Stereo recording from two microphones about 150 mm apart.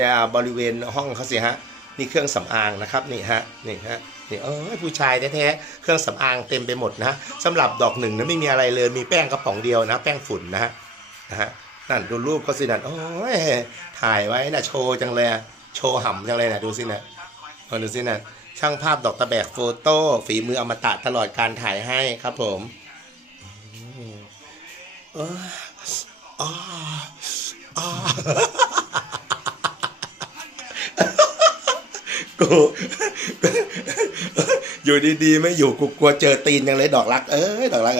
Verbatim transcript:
บริเวณห้องเขาสิฮะนี่เครื่องสำอางนะครับนี่ฮะนี่ฮะนี่เออผู้ชายแท้ๆเครื่องสำอางเต็มไปหมดนะสำหรับดอกหนึ่งนะไม่มีอะไรเลยมีแป้งกระป๋องเดียวนะแป้งฝุ่นนะฮะนะฮะนั่นดูรูปเขาสินั่นโอ้ยถ่ายไว้นะโชว์จังเลยโชว์ห่ำจังเลยนะดูสินะดูสินะช่างภาพดอกตะแบกโฟโต้ฝีมืออมตะตลอดการถ่ายให้ครับผมเอออ๋ออ๋อกูอยู่ดีๆไม่อยู่กูกลัวเจอตีนยังเลยดอกรักเอ้ยดอกรัก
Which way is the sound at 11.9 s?
25° right (ahead or behind).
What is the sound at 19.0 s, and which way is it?
Speech, 15° right (ahead or behind).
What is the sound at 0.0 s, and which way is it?
Speech, 20° right (ahead or behind).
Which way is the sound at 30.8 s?
15° right (ahead or behind).